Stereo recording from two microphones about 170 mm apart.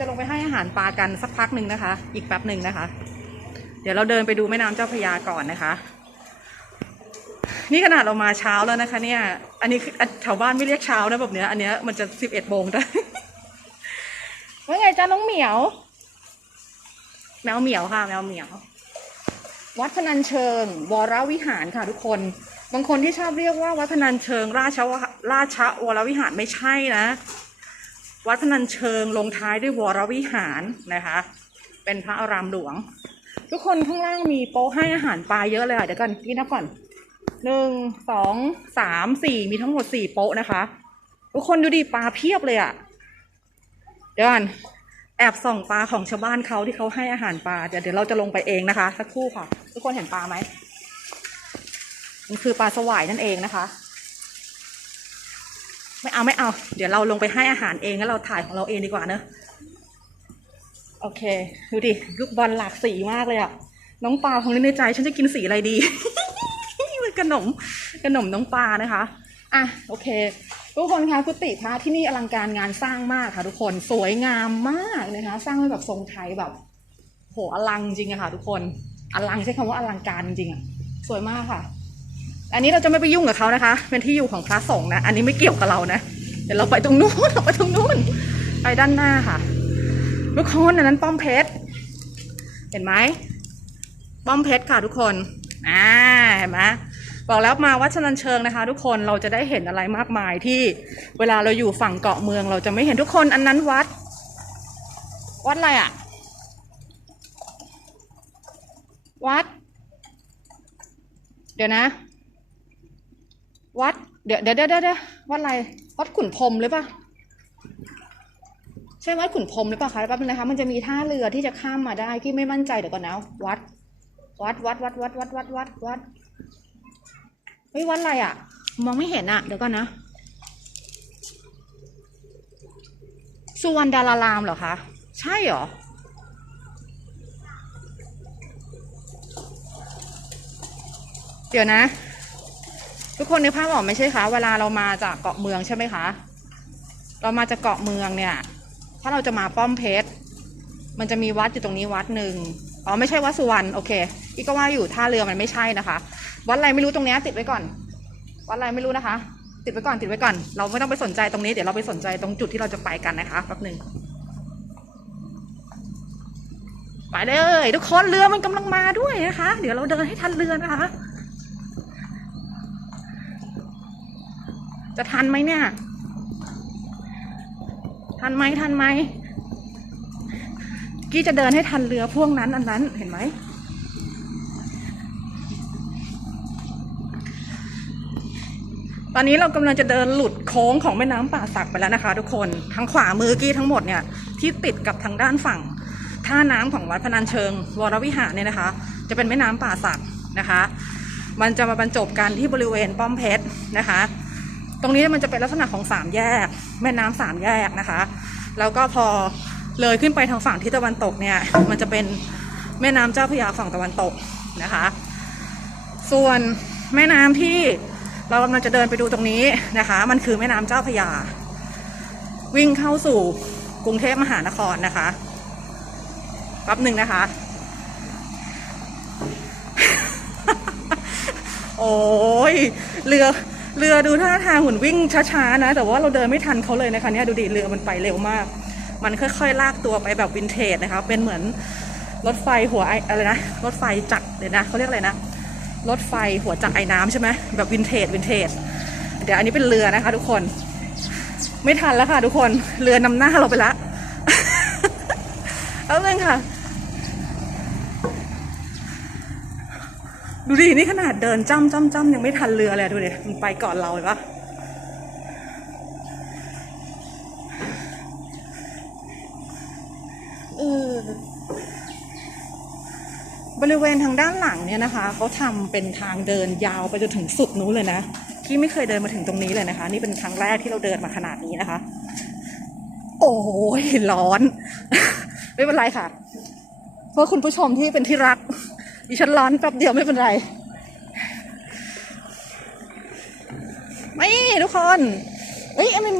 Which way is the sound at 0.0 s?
5° right (ahead or behind).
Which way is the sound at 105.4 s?
20° left (ahead or behind).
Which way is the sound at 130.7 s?
50° left (ahead or behind).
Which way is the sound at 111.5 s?
20° left (ahead or behind).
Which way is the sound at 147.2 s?
15° left (ahead or behind).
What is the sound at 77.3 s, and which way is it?
A woman's voice, 15° left (ahead or behind).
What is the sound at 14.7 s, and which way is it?
A woman's voice, 10° right (ahead or behind).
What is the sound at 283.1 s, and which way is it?
Speech, 15° left (ahead or behind).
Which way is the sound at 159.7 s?
10° left (ahead or behind).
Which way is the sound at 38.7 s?
10° left (ahead or behind).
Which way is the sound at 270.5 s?
20° left (ahead or behind).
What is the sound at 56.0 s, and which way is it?
Speech, 5° right (ahead or behind).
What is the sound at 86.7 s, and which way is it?
Speech, 20° left (ahead or behind).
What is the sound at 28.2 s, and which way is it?
Speech, centre (ahead or behind).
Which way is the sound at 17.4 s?
10° left (ahead or behind).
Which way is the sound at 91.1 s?
Centre (ahead or behind).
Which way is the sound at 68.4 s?
Centre (ahead or behind).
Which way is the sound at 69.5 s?
25° left (ahead or behind).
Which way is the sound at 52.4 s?
15° right (ahead or behind).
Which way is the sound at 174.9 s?
10° left (ahead or behind).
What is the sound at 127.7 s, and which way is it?
A woman's voice, 25° left (ahead or behind).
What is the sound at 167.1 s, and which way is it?
Speech, 10° left (ahead or behind).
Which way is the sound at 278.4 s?
5° left (ahead or behind).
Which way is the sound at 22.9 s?
20° left (ahead or behind).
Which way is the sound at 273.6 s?
20° left (ahead or behind).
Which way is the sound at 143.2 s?
20° left (ahead or behind).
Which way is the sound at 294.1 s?
30° left (ahead or behind).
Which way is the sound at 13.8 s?
Centre (ahead or behind).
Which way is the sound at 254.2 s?
Centre (ahead or behind).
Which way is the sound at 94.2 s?
35° left (ahead or behind).